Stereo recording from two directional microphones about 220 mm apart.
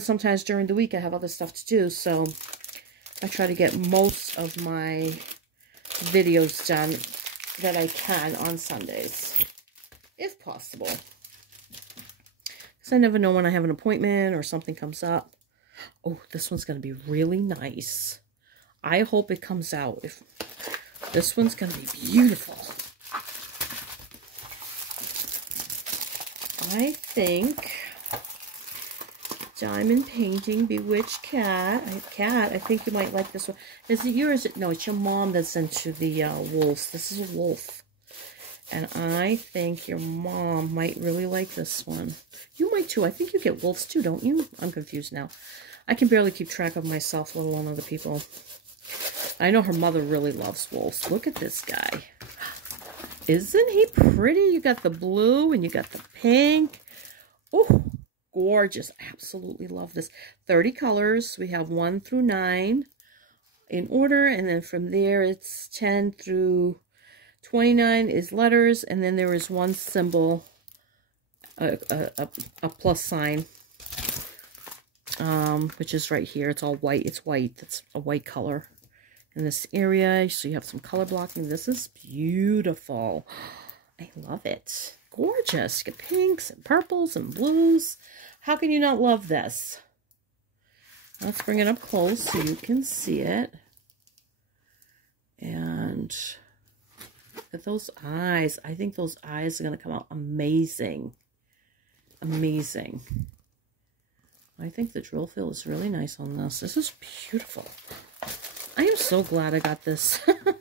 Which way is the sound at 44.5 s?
45° right (ahead or behind).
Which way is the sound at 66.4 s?
45° right (ahead or behind).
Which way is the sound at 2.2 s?
25° right (ahead or behind).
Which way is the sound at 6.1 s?
45° right (ahead or behind).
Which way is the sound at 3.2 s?
50° right (ahead or behind).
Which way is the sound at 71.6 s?
40° right (ahead or behind).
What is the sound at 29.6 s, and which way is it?
Speech, 50° right (ahead or behind).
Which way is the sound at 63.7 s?
35° right (ahead or behind).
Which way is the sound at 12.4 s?
50° right (ahead or behind).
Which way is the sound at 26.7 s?
50° right (ahead or behind).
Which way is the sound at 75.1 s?
50° right (ahead or behind).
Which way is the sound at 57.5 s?
40° right (ahead or behind).